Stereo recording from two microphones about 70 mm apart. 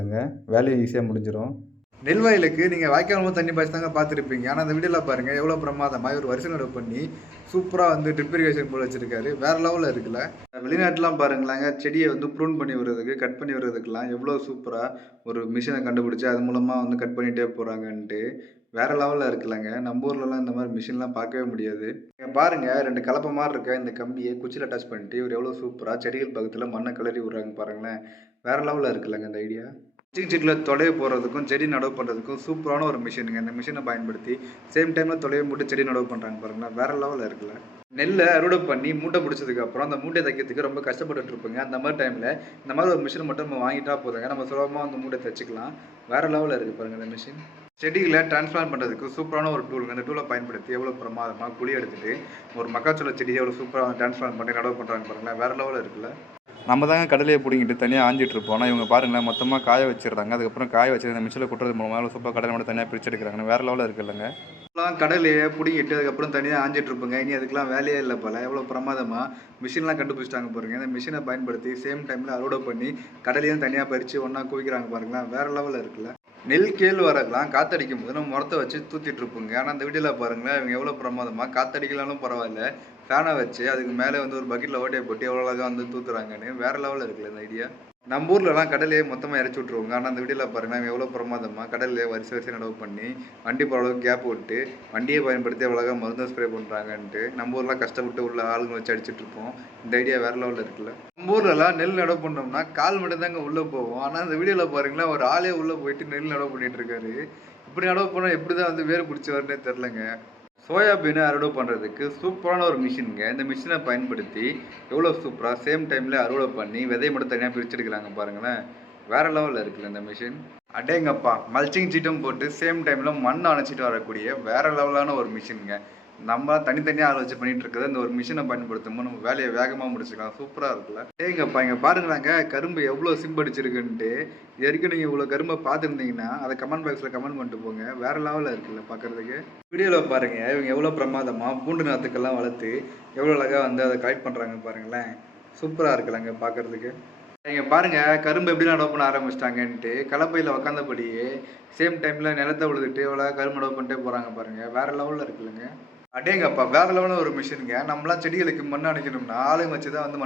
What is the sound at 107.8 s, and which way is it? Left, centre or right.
A man's voice, right.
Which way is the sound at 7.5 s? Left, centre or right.
Right.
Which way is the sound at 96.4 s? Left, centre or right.
Right.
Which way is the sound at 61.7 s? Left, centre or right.
Centre.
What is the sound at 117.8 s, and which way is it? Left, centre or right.
A man's voice, right.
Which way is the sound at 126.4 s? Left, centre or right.
Right.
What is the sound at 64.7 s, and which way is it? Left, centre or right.
A man's voice, right.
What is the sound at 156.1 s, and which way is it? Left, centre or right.
A man's voice, right.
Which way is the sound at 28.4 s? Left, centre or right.
Right.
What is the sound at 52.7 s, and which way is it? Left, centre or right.
A man's voice, right.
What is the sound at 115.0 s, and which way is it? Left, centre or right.
A man's voice, right.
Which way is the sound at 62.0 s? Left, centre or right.
Left.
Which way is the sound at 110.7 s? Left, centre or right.
Right.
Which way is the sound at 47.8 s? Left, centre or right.
Right.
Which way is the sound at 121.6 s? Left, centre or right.
Right.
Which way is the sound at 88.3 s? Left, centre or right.
Right.